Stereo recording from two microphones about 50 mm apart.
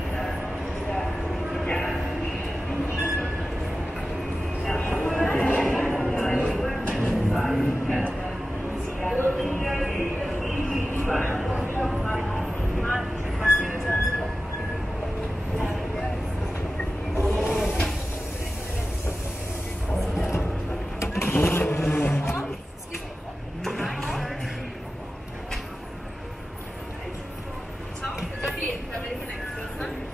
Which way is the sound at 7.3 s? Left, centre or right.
Centre.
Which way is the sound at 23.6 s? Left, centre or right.
Centre.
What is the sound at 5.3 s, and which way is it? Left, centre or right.
Horse, left.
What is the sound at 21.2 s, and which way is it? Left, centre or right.
Vehicle, left.